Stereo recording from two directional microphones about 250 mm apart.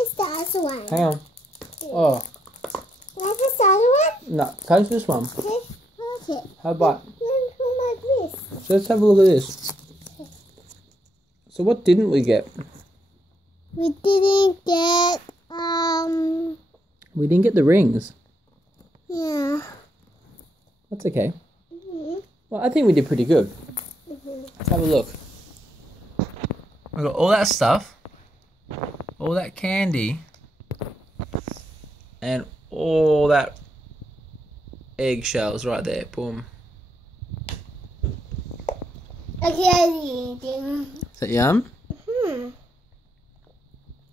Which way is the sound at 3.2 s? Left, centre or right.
Left.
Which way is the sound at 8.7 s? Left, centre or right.
Centre.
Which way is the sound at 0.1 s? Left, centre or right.
Left.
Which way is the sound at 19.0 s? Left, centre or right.
Centre.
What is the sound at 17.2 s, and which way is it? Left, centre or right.
Speech, centre.